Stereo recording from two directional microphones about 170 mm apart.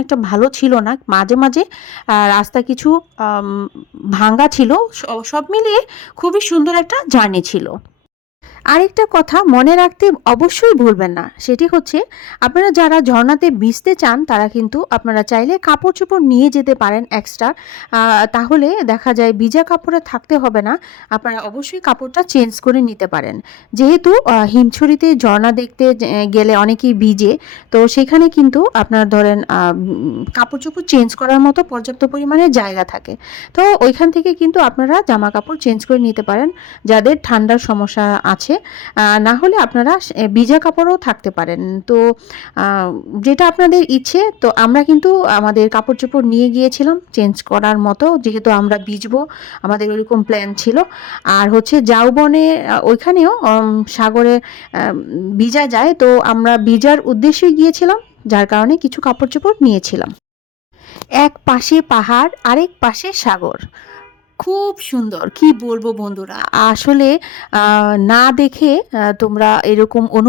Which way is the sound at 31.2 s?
45° left (ahead or behind).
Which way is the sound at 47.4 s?
45° left (ahead or behind).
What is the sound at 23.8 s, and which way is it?
A woman's voice, 50° left (ahead or behind).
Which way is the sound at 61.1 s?
50° left (ahead or behind).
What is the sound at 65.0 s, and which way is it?
Speech, 55° left (ahead or behind).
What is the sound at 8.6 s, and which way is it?
A woman's voice, 60° left (ahead or behind).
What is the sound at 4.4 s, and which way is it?
Speech, 45° left (ahead or behind).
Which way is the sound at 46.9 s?
50° left (ahead or behind).